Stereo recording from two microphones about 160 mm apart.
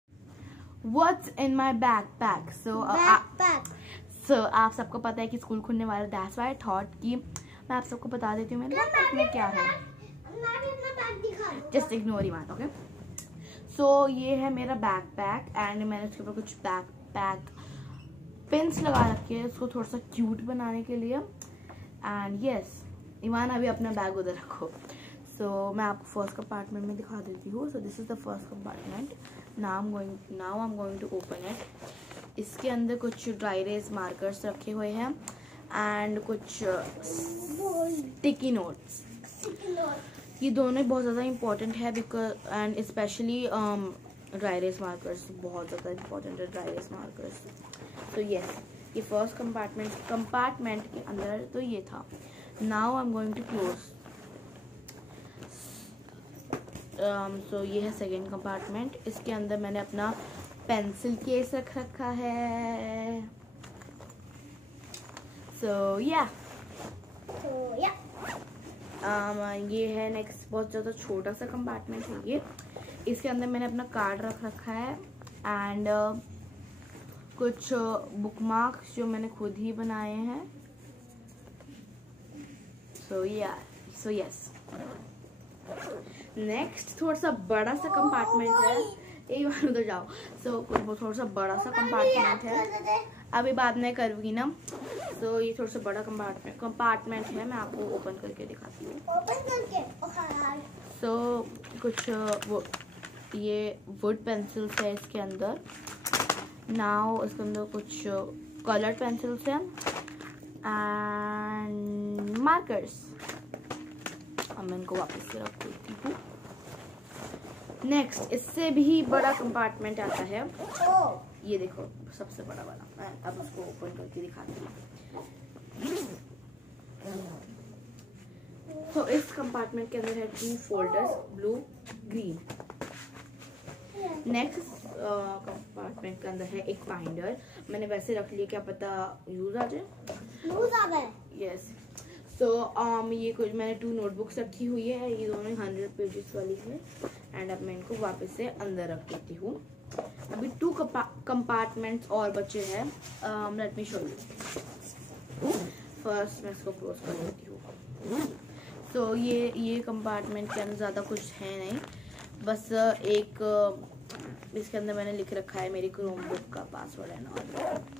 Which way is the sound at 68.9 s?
Centre (ahead or behind).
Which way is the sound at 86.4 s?
10° right (ahead or behind).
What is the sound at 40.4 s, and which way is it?
A woman's voice, 5° right (ahead or behind).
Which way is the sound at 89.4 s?
10° right (ahead or behind).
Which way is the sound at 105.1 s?
10° right (ahead or behind).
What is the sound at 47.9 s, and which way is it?
A woman's voice, 10° right (ahead or behind).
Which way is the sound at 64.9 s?
10° right (ahead or behind).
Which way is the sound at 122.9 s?
15° right (ahead or behind).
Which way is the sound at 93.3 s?
10° right (ahead or behind).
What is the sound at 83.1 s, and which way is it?
Speech, 5° right (ahead or behind).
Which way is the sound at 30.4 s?
Centre (ahead or behind).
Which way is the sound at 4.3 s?
5° right (ahead or behind).